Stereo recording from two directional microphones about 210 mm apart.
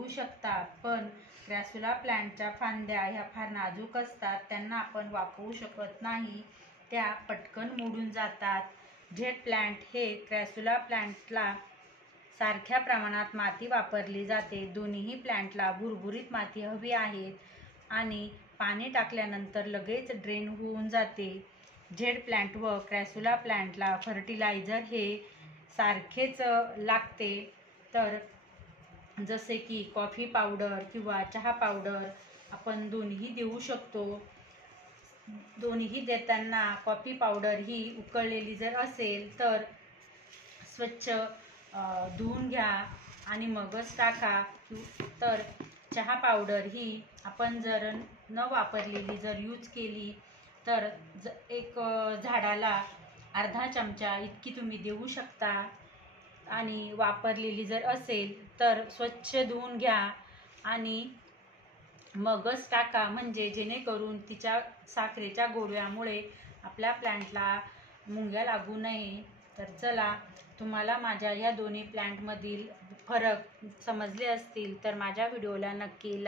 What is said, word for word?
शकतात, पण क्रासुला प्लांटच्या फांद्या ह्या फार नाजूक असतात, त्यांना आपण वाकवू शकत नाही, त्या पटकन मोडून जातात. जेट प्लांट हे क्रासुला प्लांटला सारख्या प्रमाणात माती वापरली जाते. दोन्ही प्लांटला भुरभुरीत माती हवी आहे आणि पाणी टाकल्यानंतर लगेच ड्रेन होऊन जाते. जेट प्लांट व क्रासुला प्लांटला फर्टिलायझर हे सारखेच लागते, तर जसे की कॉफी पावडर किंवा चहा पावडर आपण दोन्ही देऊ शकतो. दोन्ही देताना कॉफी पावडर ही उकळलेली जर असेल तर स्वच्छ धुवून घ्या आणि मगच टाका. तर चहा पावडर ही आपण जर न वापरलेली जर यूज केली तर ज एक झाडाला अर्धा चमचा इतकी तुम्ही देऊ शकता. आणि वापरलेली जर असेल तर स्वच्छ धुवून घ्या आणि मगच टाका, म्हणजे जेणेकरून तिच्या साखरेच्या गोळ्यामुळे आपल्या प्लांटला मुंग्या लागू नये. तर चला, तुम्हाला माझ्या या दोन्ही प्लांटमधील फरक समजले असतील तर माझ्या व्हिडिओला नक्की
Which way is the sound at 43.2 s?
15° right (ahead or behind).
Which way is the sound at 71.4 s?
15° right (ahead or behind).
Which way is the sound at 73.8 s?
5° right (ahead or behind).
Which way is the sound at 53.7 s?
20° right (ahead or behind).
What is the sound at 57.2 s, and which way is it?
A woman's voice, 10° right (ahead or behind).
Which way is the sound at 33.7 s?
20° right (ahead or behind).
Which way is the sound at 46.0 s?
15° right (ahead or behind).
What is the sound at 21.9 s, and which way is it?
A woman's voice, 5° right (ahead or behind).